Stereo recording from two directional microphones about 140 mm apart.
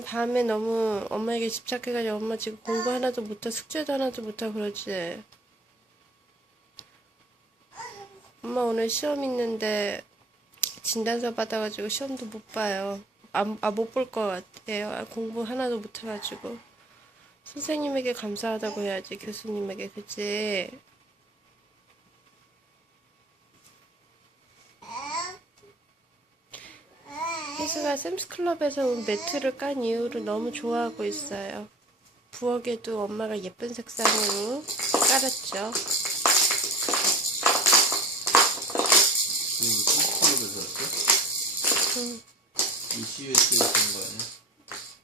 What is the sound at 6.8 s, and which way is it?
Tick-tock, 15° left (ahead or behind).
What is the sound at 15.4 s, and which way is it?
Speech, 15° left (ahead or behind).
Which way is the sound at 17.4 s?
15° left (ahead or behind).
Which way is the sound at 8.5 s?
10° left (ahead or behind).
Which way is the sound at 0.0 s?
15° left (ahead or behind).